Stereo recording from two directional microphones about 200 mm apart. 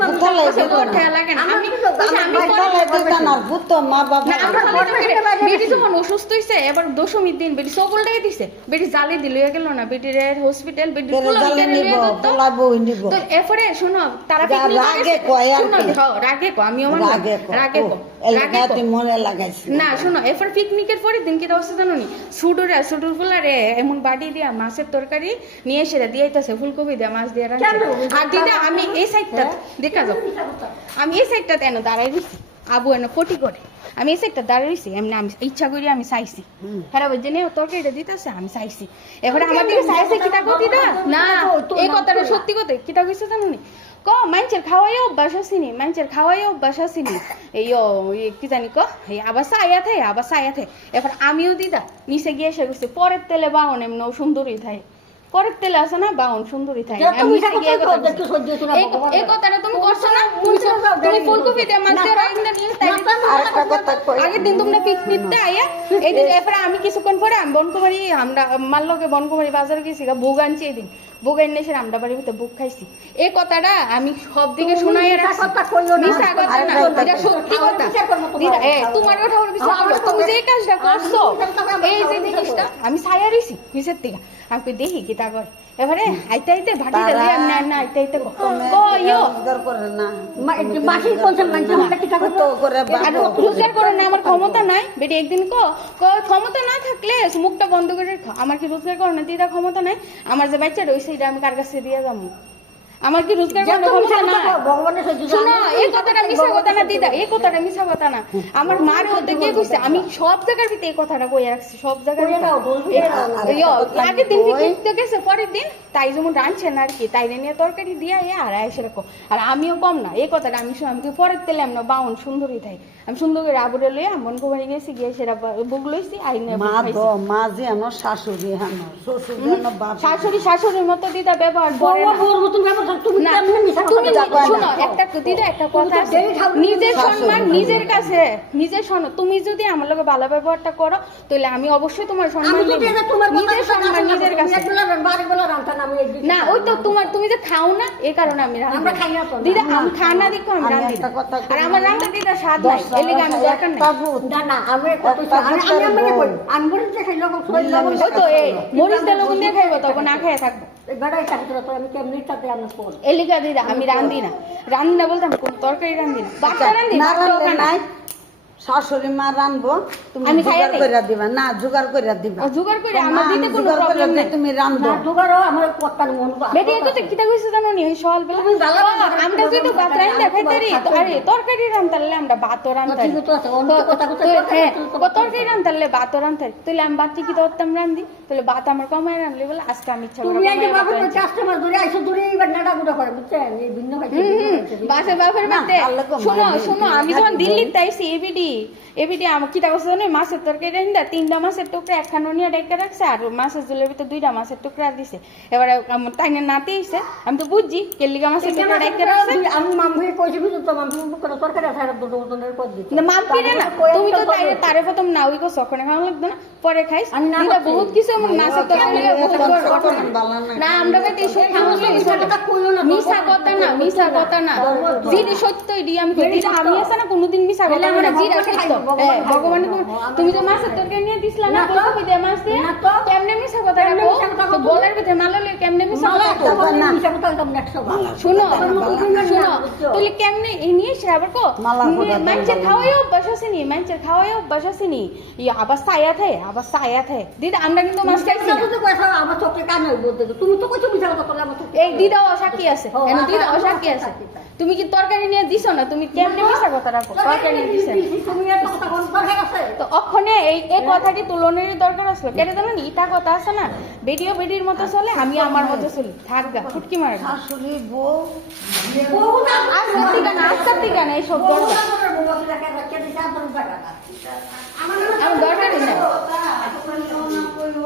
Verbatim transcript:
অসুস্থ হয়েছে এবার দশমীর দিন বেটি সকলটাই দিছে বেটি জালি দিল গেল না বেটির হসপিটাল বেটি এরপরে শোনো তারা রাগে কো আমিও রাগে রাগে মনে লাগাইছি না শোনো এরপর পিকনিকের পরের দিন কি অবস্থা জানো নি সুডুরা সুডুর ফুলারে এমন বাটি দিয়া মাছের তরকারি নিয়ে এসে দিয়ে আইতাছে ফুলকপি দিয়া মাছ দিয়ে আর দিদা আমি এই সাইডটা দেখা যাও আমি এই সাইডটা তেন দাঁড়াই রইছি আবু এনে ফটি করে আমি এই সাইডটা দাঁড়াই রইছি এমনি আমি ইচ্ছা করি আমি চাইছি হ্যাঁ বুঝে নে তরকারিটা দিতেছে আমি চাইছি এবার আমার দিকে চাইছে কিতা কতি দা না এই কথাটা সত্যি কথা কিতা কইছে জানো নি ক মানুষের খাওয়াই অভ্যাস আসিনি মানুষের খাওয়াই অভ্যাস আসিনি এই কি জানি ক এই আবার সাইয়া থে আবার সাইয়া থে এবার আমিও দিদা নিচে গিয়ে এসে গেছি পরের তেলে বাহন এমন সুন্দরই থাকে পরের তেলে আছে না বাহন সুন্দরই থাকে এই কথাটা তুমি করছো না তুমি ফুলকপি দিয়ে মাছ দিয়ে আগের দিন তুমি পিকনিকতে আইয়া এই দিন এরপরে আমি কিছুক্ষণ পরে আমি বনকুমারী আমরা আমার লগে বনকুমারী বাজারে গেছি বুক আনছি এই দিন বুক এনে এসে আমরা বাড়ির ভিতরে বুক খাইছি এই কথাটা আমি সব দিকে শোনাই রাখছি মিছা কথা না এটা সত্যি কথা দিদা এ তোমার কথা বিশ্বাস করো তুমি যে কাজটা করছো এই যে জিনিসটা আমি ছায়া রইছি নিচের থেকে আমি কই দেখি কি তা করে এবারে আইতে আইতে ভাটিটা লই আমি না আইতে আইতে কো ইয়ো দর করে না মাসি কোনছেন মানছে আমরা কি করতে করে আর রোজগার করে না আমার ক্ষমতা নাই বেটি একদিন কো ক্ষমতা না থাকলে মুখটা বন্ধ করে রাখো আমার কি রোজগার করে না দিদা ক্ষমতা নাই আমার যে বাচ্চা রইছে এটা আমি কার কাছে দিয়ে যাবো আমার কি রোজগার করার ক্ষমতা না ভগবানের সহ্য শোনো এই কথাটা মিছা কথা না দিদা এই কথাটা মিছা কথা না আমার মার হতে কে কইছে আমি সব জায়গার ভিতরে এই কথাটা কইয়া রাখছি সব জায়গার আগে দিন পিকনিক গেছে পরের দিন তাই যেমন রাঁধছে না আর কি তাই নিয়ে তরকারি দিয়ে আর সেরকম আর আমিও কম না এই কথাটা আমি আমি পরের তেলে আমরা বাউন সুন্দরই থাই আমি সুন্দর করে আবুরে লই মন কুমারী গেছি গিয়ে সেটা বুক লইছি আইনে মা তো মা যে আমার শাশুড়ি হ্যাঁ শ্বশুর জন্য বাপ শাশুড়ি শাশুড়ির মতো দিদা ব্যবহার করে না ওর মতন ব্যবহার তুমি কেমন মিছা কথা শোনো একটা দিদা একটা কথা আছে নিজের সম্মান নিজের কাছে নিজের শোনো তুমি যদি আমার লগে ভালো ব্যবহারটা করো তাহলে আমি অবশ্যই তোমার সম্মান দেব নিজের সম্মান নিজের কাছে বাড়ি বলা রান্তা না আমি না ওই তো তোমার তুমি যে খাও না এই কারণে আমি রান্না আমরা খাই না দিদা আমি খানা দেখো আমি রান্না আর আমার রান্না দিদা স্বাদ নাই এই লাগি আমি দরকার নাই না না আমি কত আমি আমি কই আমি বলতে খাই লোক কই লবণ তো এই মরিচ তেল লবণ দিয়ে খাইবো তখন না খেয়ে থাকবো এই বড়াই চাকরি তো আমি কেমনি তাতে আমি ফোন এই লাগি দিদা আমি রান্দি না রান্দি না বলতাম কোন তরকারি রান্দি না বাটা রান্দি না রান্না নাই শাশুড়ি মা রানবো তুমি জোগাড় কইরা দিবা না জোগাড় কইরা দিবা জোগাড় কইরা আমার দিতে কোনো প্রবলেম নাই তুমি রানবো না জোগাড়ও আমার কতটা মন বেটি এত কিটা কইছ জানো নি ওই সল বেলা আমরা যদি তো ভাত রান্না খাইতারি আরে তরকারি রান্তালে আমরা ভাত রান্তারি ঠিক তো আছে অন্য কথা কথা হ্যাঁ তরকারি রান্তালে ভাত রান্তারি তাহলে আমি ভাত কি দরতাম রান্দি তাহলে ভাত আমার কমায় রান্নলে বলে আজকে আমি ইচ্ছা করে তুমি আগে বাপের কাস্টমার ধরে আইছো ধরে এইবার নাড়া গুড়া করে বুঝছেন এই ভিন্ন খাইছে বাসে বাপের মতে শুনো শুনো আমি যখন দিল্লিতে আইছি এবিডি এবিডি আমার কিটা করছে জানো মাছের তরকারি রান্দা তিনটা মাছের টুকরা একখান নিয়ে ডেকে রাখছে আর মাছের ঝোলের ভিতরে দুইটা মাছের টুকরা দিছে এবার তাইনে নাতি আইছে আমি তো বুঝছি কেলিগা মাছের টুকরা ডেকে রাখছে আমি মামুকে কইছি বুঝছো তো মামু করে তরকারি ছাড়া দুটো ওজনের কর দিছি না মাম পিরে না তুমি তো তাই তারে প্রথম না ওই কো সখনে খাওয়া লাগবে না পরে খাইস দিদা বহুত কিছু এমন মাছের তরকারি না আমরা কইতে সব খাওয়া মিছা কইও না মিছা কথা না মিছা কথা না জিনি সত্যই দি আমি কইছি আমি আছে না কোনদিন মিছা কথা না জিরা সত্য ভগবান তুমি তো মাছের তরকারি নিয়ে দিছলা না কই দে মাছ দে কেমনে মিছা কথা কও তো বলার ভিতরে মাললে কেমনে মিছা কথা না মিছা কথা একদম একশো শুনো শুনো তুই কেমনে এই নিয়ে এসে আবার কো মানুষের খাওয়াই অভ্যাস আসেনি মানুষের খাওয়াই অভ্যাস আসেনি ই আবার সায়া থাকে আবার সায়া থাকে দিদা আমরা কিন্তু মাছ খাইছি না তুই কইছ আমার চোখে কান হই বলতে তুমি তো কইছ মিছা কথা বললা মত এই দিদা অসাকি আছে এন দিদা অসাকি আছে তুমি কি তরকারি নিয়ে দিছো না তুমি কেমনে মিছা কথা রাখো তরকারি নিয়ে দিছ তুমি এত কথা কোন দরকার আছে তো ওখানে এই এই কথাটি তুলনের দরকার আছে কেন জানেন ইটা কথা আছে না ভিডিও ভিডিওর মতো চলে আমি আমার মতো চলি থাকগা ফুটকি মার শাশুড়ি বউ বউ না আর সত্যি না আস্তে ঠিক না এই সব দরকার আমার দরকার নেই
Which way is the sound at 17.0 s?
25° right (ahead or behind).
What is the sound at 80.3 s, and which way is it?
A woman's voice, 45° left (ahead or behind).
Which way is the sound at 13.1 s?
45° right (ahead or behind).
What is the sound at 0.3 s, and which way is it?
A woman's voice, 40° right (ahead or behind).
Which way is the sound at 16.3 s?
40° right (ahead or behind).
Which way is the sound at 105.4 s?
40° left (ahead or behind).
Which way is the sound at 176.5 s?
35° left (ahead or behind).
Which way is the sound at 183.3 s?
45° left (ahead or behind).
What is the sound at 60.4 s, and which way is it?
A child's voice, 40° left (ahead or behind).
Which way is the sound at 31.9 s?
25° right (ahead or behind).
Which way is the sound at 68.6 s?
30° left (ahead or behind).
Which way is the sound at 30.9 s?
45° right (ahead or behind).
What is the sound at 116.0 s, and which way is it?
A woman's voice, 40° left (ahead or behind).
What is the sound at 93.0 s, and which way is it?
A woman's voice, 40° left (ahead or behind).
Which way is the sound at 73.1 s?
50° left (ahead or behind).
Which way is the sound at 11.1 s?
30° right (ahead or behind).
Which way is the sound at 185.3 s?
35° left (ahead or behind).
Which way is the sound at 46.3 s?
40° left (ahead or behind).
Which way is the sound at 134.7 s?
35° left (ahead or behind).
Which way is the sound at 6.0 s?
45° right (ahead or behind).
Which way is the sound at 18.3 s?
30° right (ahead or behind).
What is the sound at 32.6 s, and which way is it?
A woman's voice, 40° left (ahead or behind).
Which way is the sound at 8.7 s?
50° right (ahead or behind).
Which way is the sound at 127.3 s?
5° right (ahead or behind).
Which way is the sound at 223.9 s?
40° left (ahead or behind).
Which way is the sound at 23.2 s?
50° right (ahead or behind).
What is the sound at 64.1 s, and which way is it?
A child's voice, 40° left (ahead or behind).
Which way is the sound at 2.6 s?
30° right (ahead or behind).